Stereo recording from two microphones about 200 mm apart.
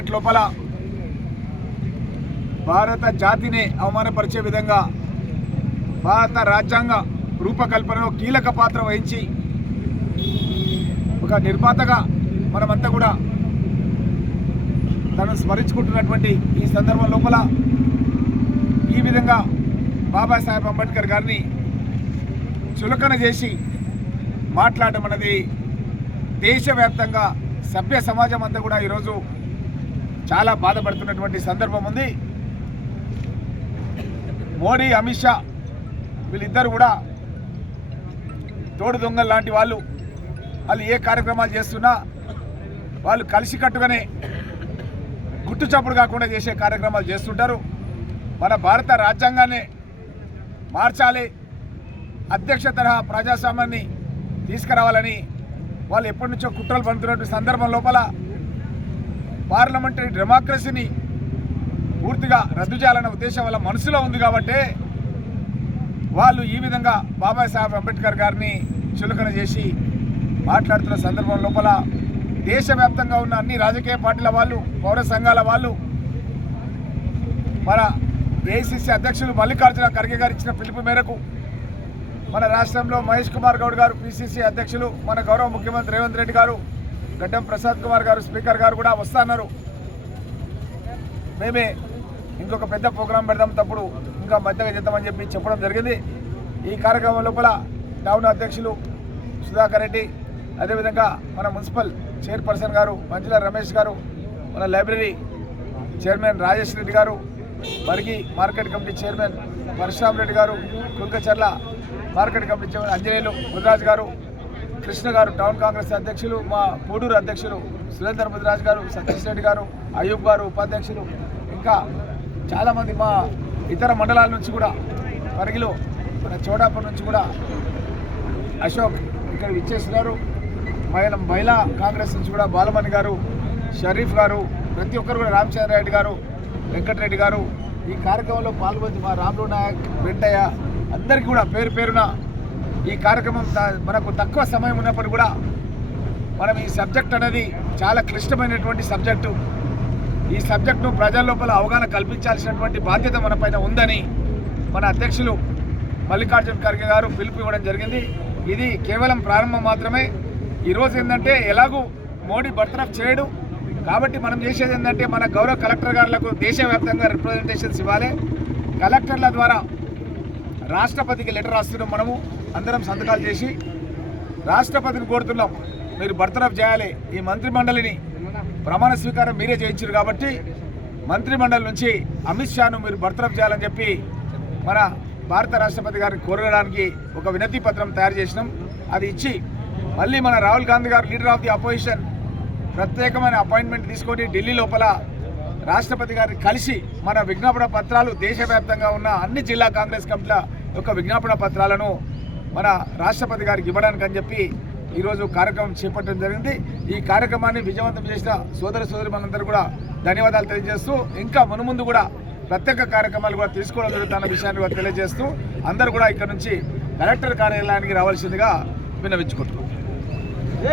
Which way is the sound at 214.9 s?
5° right (ahead or behind).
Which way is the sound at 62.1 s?
5° right (ahead or behind).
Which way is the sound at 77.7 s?
10° right (ahead or behind).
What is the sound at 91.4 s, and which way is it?
Speech, 10° right (ahead or behind).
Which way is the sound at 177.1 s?
5° right (ahead or behind).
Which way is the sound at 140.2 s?
Centre (ahead or behind).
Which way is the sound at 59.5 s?
5° right (ahead or behind).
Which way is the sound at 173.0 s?
5° right (ahead or behind).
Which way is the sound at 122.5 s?
10° right (ahead or behind).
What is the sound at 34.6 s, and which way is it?
Speech, 5° right (ahead or behind).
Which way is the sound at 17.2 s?
10° right (ahead or behind).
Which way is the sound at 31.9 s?
5° right (ahead or behind).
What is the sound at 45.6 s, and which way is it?
Speech, 10° right (ahead or behind).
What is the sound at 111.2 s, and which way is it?
Speech, 5° right (ahead or behind).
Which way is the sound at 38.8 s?
10° right (ahead or behind).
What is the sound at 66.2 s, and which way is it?
Speech, 10° right (ahead or behind).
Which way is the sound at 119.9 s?
5° right (ahead or behind).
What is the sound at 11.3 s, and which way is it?
Speech, 5° right (ahead or behind).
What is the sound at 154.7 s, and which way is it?
Speech, 5° right (ahead or behind).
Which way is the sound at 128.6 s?
10° right (ahead or behind).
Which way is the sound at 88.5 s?
10° right (ahead or behind).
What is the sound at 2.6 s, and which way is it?
Speech, 10° right (ahead or behind).